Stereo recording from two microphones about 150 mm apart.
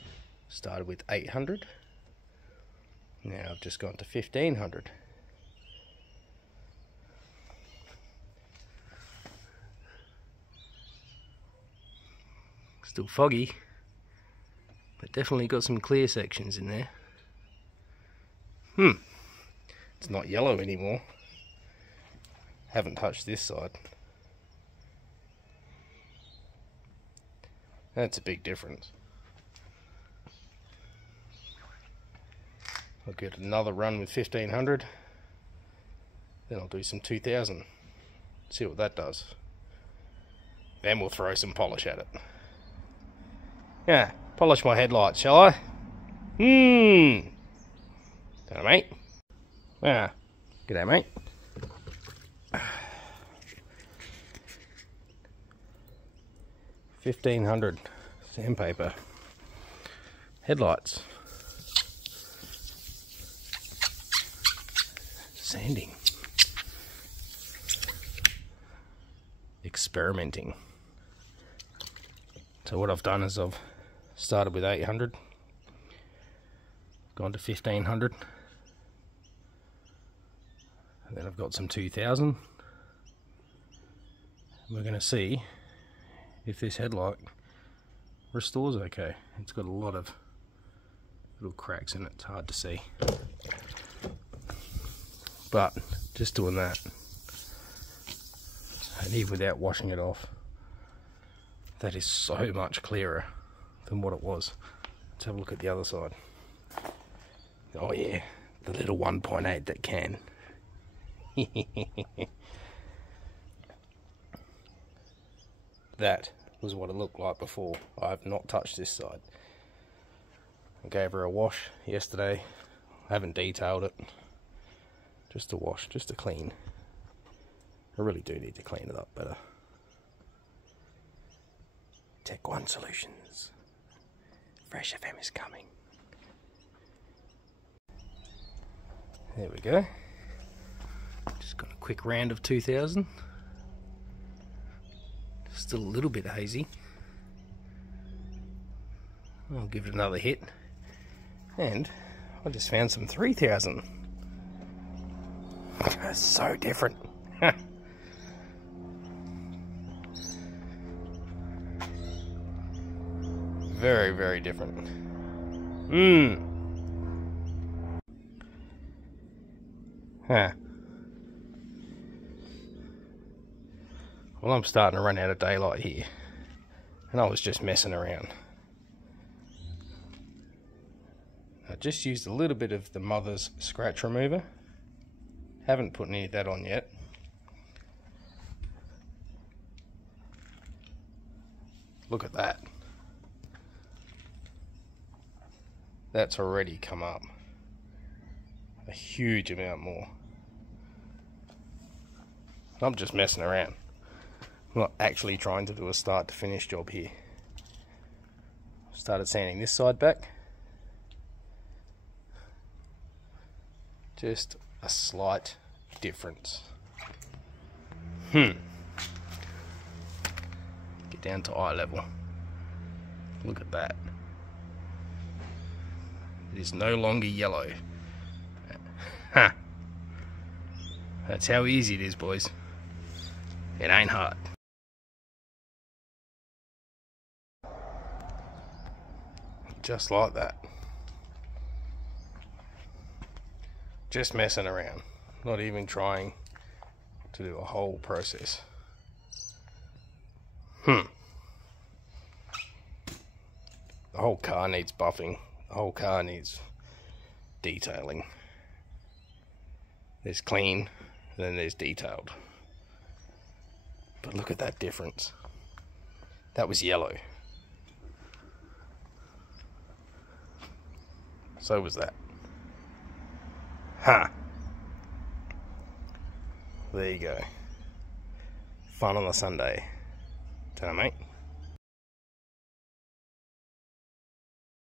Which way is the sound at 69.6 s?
Centre (ahead or behind).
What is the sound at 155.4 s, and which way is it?
Speech, 15° right (ahead or behind).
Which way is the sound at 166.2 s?
10° right (ahead or behind).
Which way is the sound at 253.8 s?
10° right (ahead or behind).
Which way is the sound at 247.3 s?
5° right (ahead or behind).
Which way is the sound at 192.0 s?
5° right (ahead or behind).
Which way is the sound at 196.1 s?
5° right (ahead or behind).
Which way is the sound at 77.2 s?
5° right (ahead or behind).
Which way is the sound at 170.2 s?
10° right (ahead or behind).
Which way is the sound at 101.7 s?
5° right (ahead or behind).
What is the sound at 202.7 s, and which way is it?
Speech, 10° right (ahead or behind).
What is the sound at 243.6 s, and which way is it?
Speech, 5° right (ahead or behind).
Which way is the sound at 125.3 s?
10° right (ahead or behind).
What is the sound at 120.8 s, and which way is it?
Speech, 10° right (ahead or behind).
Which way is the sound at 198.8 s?
5° right (ahead or behind).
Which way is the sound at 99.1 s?
10° left (ahead or behind).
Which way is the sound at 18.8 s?
10° right (ahead or behind).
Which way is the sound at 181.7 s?
5° right (ahead or behind).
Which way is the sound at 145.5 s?
5° right (ahead or behind).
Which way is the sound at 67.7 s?
5° right (ahead or behind).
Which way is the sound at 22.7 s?
10° right (ahead or behind).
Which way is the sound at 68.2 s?
5° right (ahead or behind).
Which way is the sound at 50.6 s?
20° left (ahead or behind).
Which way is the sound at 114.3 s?
10° right (ahead or behind).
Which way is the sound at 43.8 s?
10° right (ahead or behind).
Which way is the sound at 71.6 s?
40° left (ahead or behind).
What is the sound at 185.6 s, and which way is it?
Speech, 5° right (ahead or behind).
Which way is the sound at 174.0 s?
10° right (ahead or behind).